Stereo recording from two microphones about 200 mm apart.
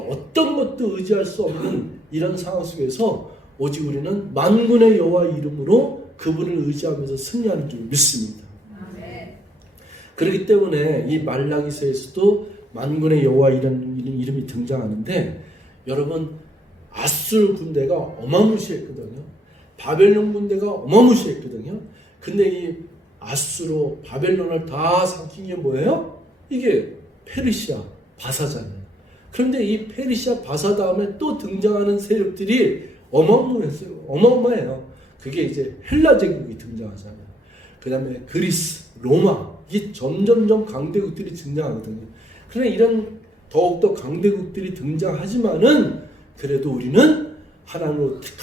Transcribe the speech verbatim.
어떤 것도 의지할 수 없는 이런 상황 속에서 오직 우리는 만군의 여호와 이름으로 그분을 의지하면서 승리하는 줄 믿습니다. 아멘. 그렇기 때문에 이 말라기서에서도 만군의 여호와 이런 이름이 등장하는데, 여러분 아수르 군대가 어마무시했거든요. 바벨론 군대가 어마무시했거든요. 근데 이 아수르 바벨론을 다 삼킨 게 뭐예요? 이게 페르시아 바사잖아요. 그런데 이 페르시아 바사 다음에 또 등장하는 세력들이 어마어마했어요. 어마어마해요. 그게 이제 헬라 제국이 등장하잖아요. 그 다음에 그리스, 로마, 이게 점점점 강대국들이 등장하거든요. 그러나 이런 더욱더 강대국들이 등장하지만은 그래도 우리는 하나님으로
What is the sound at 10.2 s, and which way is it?
A man's voice, 35° right (ahead or behind).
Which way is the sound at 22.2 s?
35° right (ahead or behind).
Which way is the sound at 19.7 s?
35° right (ahead or behind).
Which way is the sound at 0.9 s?
35° right (ahead or behind).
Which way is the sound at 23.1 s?
35° right (ahead or behind).